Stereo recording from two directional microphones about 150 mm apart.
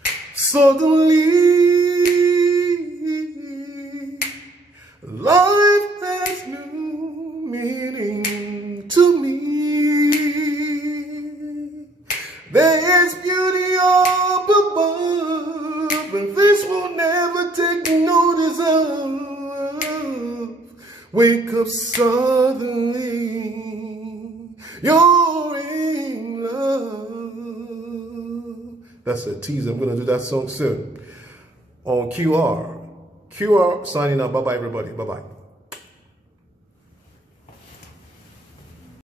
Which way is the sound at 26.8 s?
30° right (ahead or behind).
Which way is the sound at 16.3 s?
25° right (ahead or behind).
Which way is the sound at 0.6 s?
25° right (ahead or behind).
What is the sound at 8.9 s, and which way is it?
Female singing, 25° right (ahead or behind).